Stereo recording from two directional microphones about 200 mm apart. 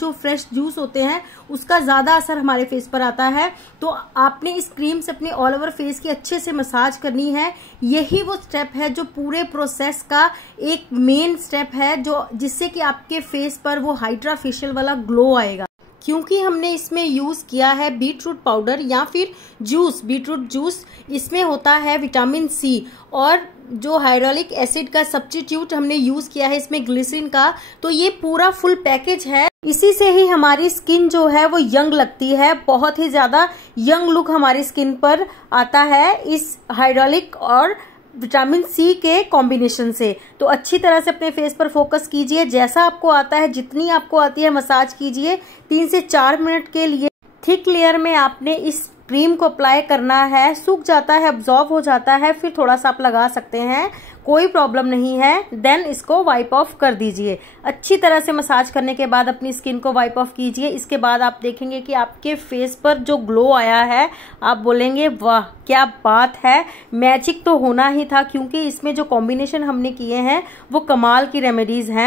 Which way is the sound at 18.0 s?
20° left (ahead or behind).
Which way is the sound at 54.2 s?
15° left (ahead or behind).